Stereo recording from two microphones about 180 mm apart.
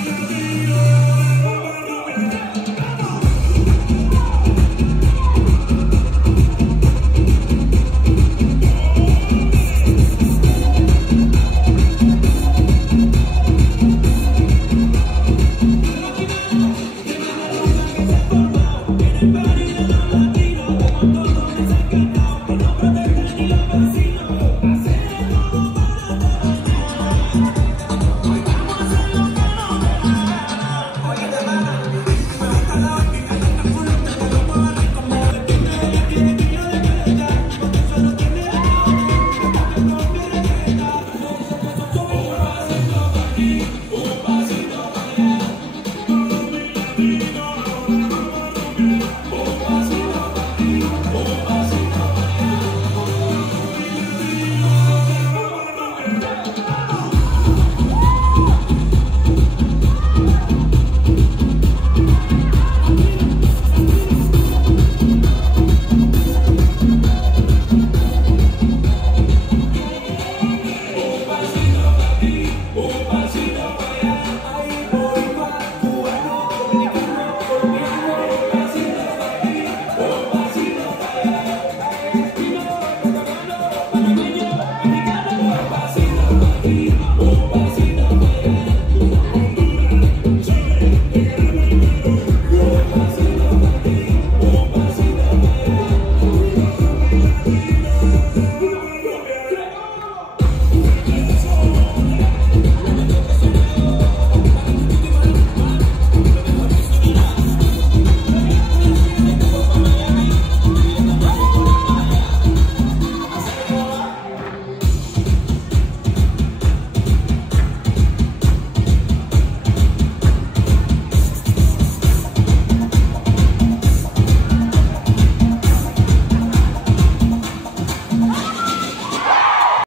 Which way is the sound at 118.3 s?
35° left (ahead or behind).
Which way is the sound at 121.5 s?
35° left (ahead or behind).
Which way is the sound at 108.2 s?
35° left (ahead or behind).